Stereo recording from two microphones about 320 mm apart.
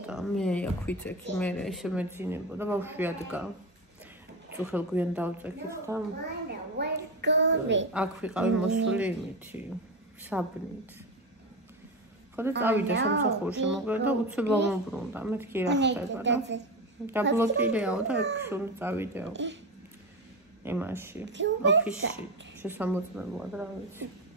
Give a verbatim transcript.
და მე აქ ვიცექი მე ესე მეძინებოდა ბავშვი ადგა წუხელ გვიან დავწექით და აქ ვიყავი მოსული იმითი საბნით ხოდა წავიდა სამსახურში მოგერა და უცებ მომბრუნდა მეთქი რა ხდება და დაბლოკირეაო და აქ შენ წავიდეო იმაში ოფისში შესამოწმებლად რა ვიცი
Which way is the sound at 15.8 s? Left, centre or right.
Right.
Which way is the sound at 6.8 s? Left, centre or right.
Right.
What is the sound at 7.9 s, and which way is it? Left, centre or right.
Speech, centre.